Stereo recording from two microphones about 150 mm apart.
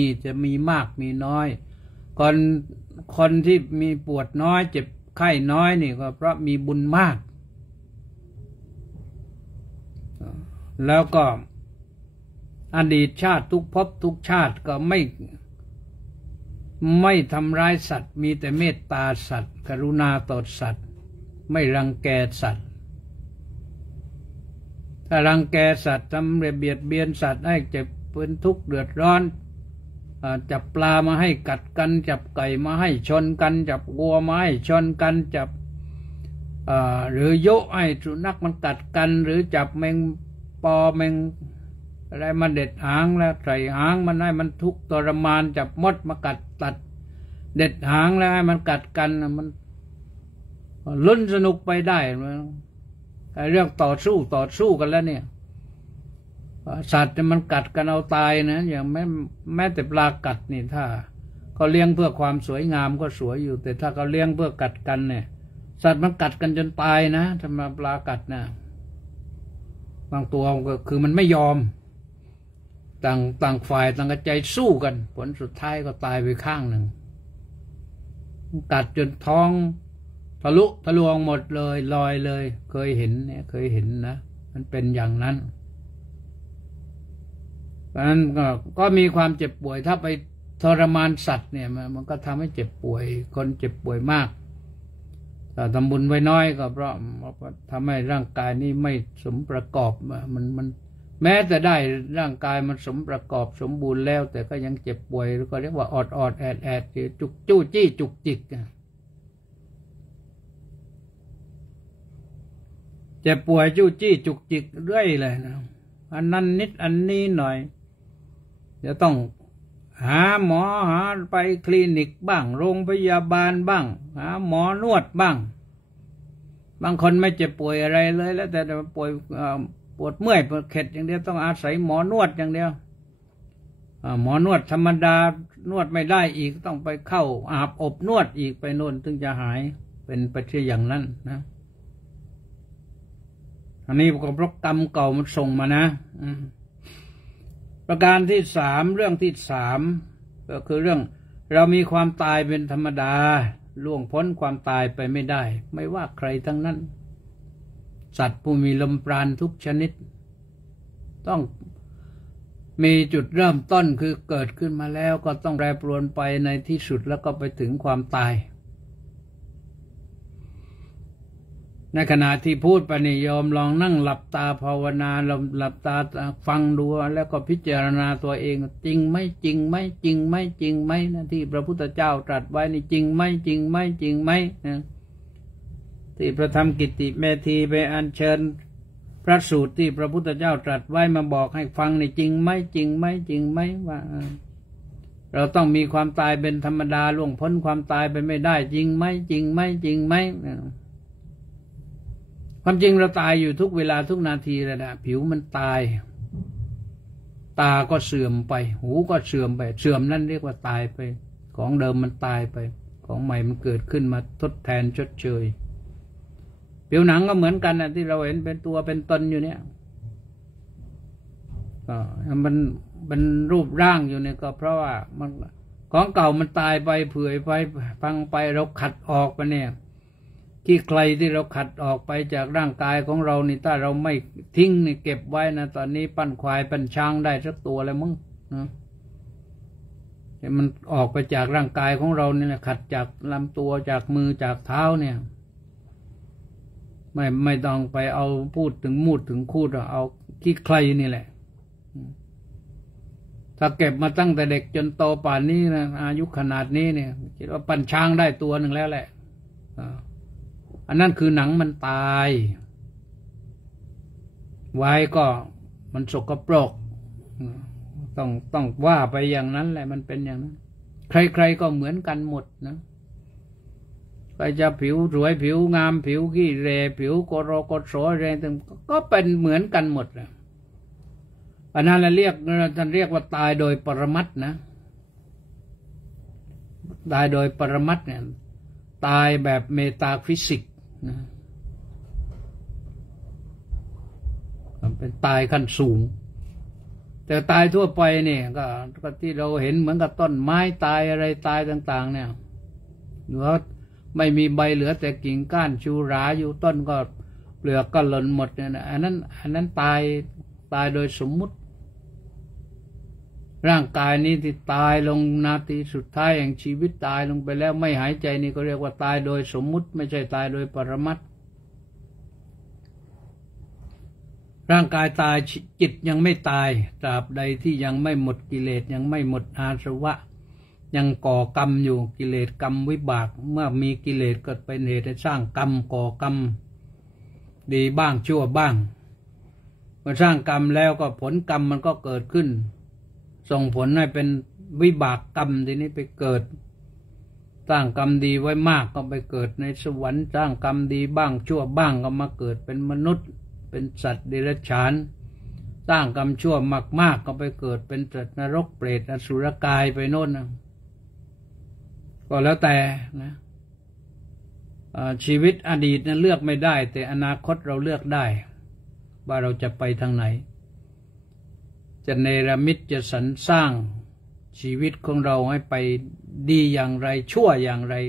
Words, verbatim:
จะมีมากมีน้อยคนคนที่มีปวดน้อยเจ็บไข้น้อยนี่ก็เพราะมีบุญมากแล้วก็อดีตชาติทุกภพทุกชาติก็ไม่ไม่ทำร้ายสัตว์มีแต่เมตตาสัตว์กรุณาต่อสัตว์ไม่รังแกสัตว์ถ้ารังแกสัตว์ทำเบียดเบียนสัตว์ให้เจ็บเป็นทุกข์เดือดร้อนจับปลามาให้กัดกันจับไก่มาให้ชนกันจับวัวมาให้ชนกันจับหรือโยกให้สุนัขมันกัดกันหรือจับแมงปอแมงอะไรมาเด็ดหางแล้วใส่หางมันให้มันทุกข์ทรมานจับมดมากัดตัดเด็ดหางแล้วให้มันกัดกันมันลุ้นสนุกไปได้เรื่องต่อสู้ต่อสู้กันแล้วเนี่ยสัตว์มันกัดกันเอาตายนะอย่างแม้แม้แต่ปลากัดนี่ถ้าเขาเลี้ยงเพื่อความสวยงามก็สวยอยู่แต่ถ้าเขาเลี้ยงเพื่อกัดกันเนี่ยสัตว์มันกัดกันจนตายนะทำไมปลากัดนะบางตัวก็คือมันไม่ยอมต่างต่างฝ่ายต่างกระใจสู้กันผลสุดท้ายก็ตายไปข้างหนึ่งกัดจนท้องทะลุทะลวงหมดเลยลอยเลยเคยเห็นเนี่ยเคยเห็นนะมันเป็นอย่างนั้นเพราะฉะนั้นก็ก็มีความเจ็บป่วยถ้าไปทรมานสัตว์เนี่ยมันก็ทำให้เจ็บป่วยคนเจ็บป่วยมากแต่ทำบุญไว้น้อยก็เพราะทำให้ร่างกายนี้ไม่สมประกอบมันมันแม้แต่ได้ร่างกายมันสมประกอบสมบูรณ์แล้วแต่ก็ยังเจ็บป่วยก็เรียกว่าออดออดแอดแอดจุกจู้จี้จุกจิกเจ็บป่วยจู้จี้จุกจิกเรื่อยเลยนะอันนั้นนิดอันนี้หน่อยจะต้องหาหมอหาไปคลินิกบ้างโรงพยาบาลบ้างหาหมอนวดบ้างบางคนไม่เจ็บป่วยอะไรเลยแล้วแต่ป่วยปวดเมื่อยปวดเข็ดอย่างเดียวต้องอาศัยหมอนวดอย่างเดียวหมอนวดธรรมดานวดไม่ได้อีกต้องไปเข้าอาบอบนวดอีกไปโน่นถึงจะหายเป็นไปที่อย่างนั้นนะอันนี้ก็เพราะกรรมเก่ามันส่งมานะประการที่สามเรื่องที่สามก็คือเรื่องเรามีความตายเป็นธรรมดาล่วงพ้นความตายไปไม่ได้ไม่ว่าใครทั้งนั้นสัตว์ผู้มีลมปราณทุกชนิดต้องมีจุดเริ่มต้นคือเกิดขึ้นมาแล้วก็ต้องแปรปรวนไปในที่สุดแล้วก็ไปถึงความตายในขณะที่พูดไปนี่ยอมลองนั่งหลับตาภาวนาหลับตาฟังดูแล้วก็พิจารณาตัวเองจริงไหมจริงไหมจริงไหมจริงไหมนะที่พระพุทธเจ้าตรัสไว้นี่จริงไหมจริงไหมจริงไหมนะที่พระธรรมกิตติเมธีไปอัญเชิญพระสูตรที่พระพุทธเจ้าตรัสไว้มาบอกให้ฟังนี่จริงไหมจริงไหมจริงไหมว่าเราต้องมีความตายเป็นธรรมดาล่วงพ้นความตายไปไม่ได้จริงไหมจริงไหมจริงไหม ความจริงเราตายอยู่ทุกเวลาทุกนาทีเลยนะผิวมันตายตาก็เสื่อมไปหูก็เสื่อมไปเสื่อมนั่นเรียกว่าตายไปของเดิมมันตายไปของใหม่มันเกิดขึ้นมาทดแทนชดเชยผิวหนังก็เหมือนกันนะที่เราเห็นเป็นตัวเป็นตนอยู่เนี่ยก็มันเป็นรูปร่างอยู่เนี่ยก็เพราะว่ามันของเก่ามันตายไปเผื่อยไปพังไปเราขัดออกไปเนี่ยที่ใครที่เราขัดออกไปจากร่างกายของเรานี่ถ้าเราไม่ทิ้งนี่เก็บไว้นะตอนนี้ปั้นควายปั้นช้างได้สักตัวเลยมึงนะแต่มันออกไปจากร่างกายของเรานี่แหละขัดจากลำตัวจากมือจากเท้าเนี่ยไม่ไม่ต้องไปเอาพูดถึงมูดถึงคูดเอาขี้ใครนี่แหละถ้าเก็บมาตั้งแต่เด็กจนโตป่านนี้นะอายุขนาดนี้เนี่ยคิดว่าปั้นช้างได้ตัวหนึ่งแล้วแหละอันนั้นคือหนังมันตายไว้ก็มันสกปรกต้องต้องว่าไปอย่างนั้นแหละมันเป็นอย่างนั้นใครๆก็เหมือนกันหมดนะใครจะผิวสวยผิวงามผิวขี้เรผิวโกโรโกโสอะไรต่างก็เป็นเหมือนกันหมดนะอันนั้นเราเรียกท่านเรียกว่าตายโดยปรมัตถ์นะตายโดยปรมัตถ์เนี่ยตายแบบเมตาฟิสิกส์นะเป็นตายขั้นสูงแต่ตายทั่วไปเนี่ยก็ก็ที่เราเห็นเหมือนกับต้นไม้ตายอะไรตายต่างๆเนี่ยหรือว่าไม่มีใบเหลือแต่กิ่งก้านชูราอยู่ต้นก็เปลือกก็หล่นหมดเนี่ยอันนั้นอันนั้นตายตายโดยสมมุติร่างกายนี้ที่ตายลงนาทีสุดท้ายแห่งชีวิตตายลงไปแล้วไม่หายใจนี่ก็เรียกว่าตายโดยสมมุติไม่ใช่ตายโดยปรมัตถ์ร่างกายตายจิตยังไม่ตายตราบใดที่ยังไม่หมดกิเลสยังไม่หมดอาสวะยังก่อกรรมอยู่กิเลสกรรมวิบากเมื่อมีกิเลสก็เป็นเหตุให้สร้างกรรมก่อกรรมดีบ้างชั่วบ้างเมื่อสร้างกรรมแล้วก็ผลกรรมมันก็เกิดขึ้นส่งผลให้เป็นวิบากกรรมทีนี้ไปเกิดสร้างกรรมดีไว้มากก็ไปเกิดในสวรรค์สร้างกรรมดีบ้างชั่วบ้างก็มาเกิดเป็นมนุษย์เป็นสัตว์เดรัจฉานสร้างกรรมชั่วมากๆก็ไปเกิดเป็นสัตว์นรกเปรตอสุรกายไปโน่นนะก็แล้วแต่นะชีวิตอดีตนั้นเลือกไม่ได้แต่อนาคตเราเลือกได้ว่าเราจะไปทางไหนจะเนรมิตจะสรรสร้างชีวิตของเราให้ไปดีอย่างไรชั่วอย่างไร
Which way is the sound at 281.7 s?
10° right (ahead or behind).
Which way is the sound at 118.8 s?
10° right (ahead or behind).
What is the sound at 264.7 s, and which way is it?
Speech, 10° right (ahead or behind).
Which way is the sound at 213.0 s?
10° right (ahead or behind).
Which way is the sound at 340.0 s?
10° right (ahead or behind).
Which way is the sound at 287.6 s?
10° right (ahead or behind).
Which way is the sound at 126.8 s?
5° right (ahead or behind).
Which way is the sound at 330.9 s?
10° right (ahead or behind).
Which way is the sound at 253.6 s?
10° right (ahead or behind).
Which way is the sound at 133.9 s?
5° right (ahead or behind).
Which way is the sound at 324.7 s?
10° right (ahead or behind).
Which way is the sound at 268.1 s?
10° right (ahead or behind).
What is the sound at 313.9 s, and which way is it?
Speech, 10° right (ahead or behind).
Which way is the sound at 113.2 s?
10° right (ahead or behind).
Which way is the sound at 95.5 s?
5° right (ahead or behind).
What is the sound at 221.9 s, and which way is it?
Speech, 10° right (ahead or behind).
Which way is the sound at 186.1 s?
15° right (ahead or behind).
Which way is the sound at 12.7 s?
10° right (ahead or behind).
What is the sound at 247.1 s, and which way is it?
Speech, 10° right (ahead or behind).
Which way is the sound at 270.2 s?
Centre (ahead or behind).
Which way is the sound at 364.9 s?
10° right (ahead or behind).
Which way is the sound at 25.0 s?
5° right (ahead or behind).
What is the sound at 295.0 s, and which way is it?
A man's voice, 10° right (ahead or behind).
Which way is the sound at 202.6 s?
10° right (ahead or behind).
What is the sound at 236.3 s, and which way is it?
Speech, 10° right (ahead or behind).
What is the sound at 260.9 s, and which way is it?
Speech, 5° right (ahead or behind).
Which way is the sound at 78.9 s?
5° right (ahead or behind).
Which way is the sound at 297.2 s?
10° right (ahead or behind).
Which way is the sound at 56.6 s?
5° right (ahead or behind).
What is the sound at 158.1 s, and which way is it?
A man's voice, centre (ahead or behind).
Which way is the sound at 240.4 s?
10° right (ahead or behind).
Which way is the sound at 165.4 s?
Centre (ahead or behind).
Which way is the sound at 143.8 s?
10° right (ahead or behind).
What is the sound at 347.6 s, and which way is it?
Speech, 10° right (ahead or behind).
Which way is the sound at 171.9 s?
10° right (ahead or behind).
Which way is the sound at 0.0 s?
Centre (ahead or behind).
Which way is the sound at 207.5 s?
10° right (ahead or behind).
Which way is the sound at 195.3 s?
10° right (ahead or behind).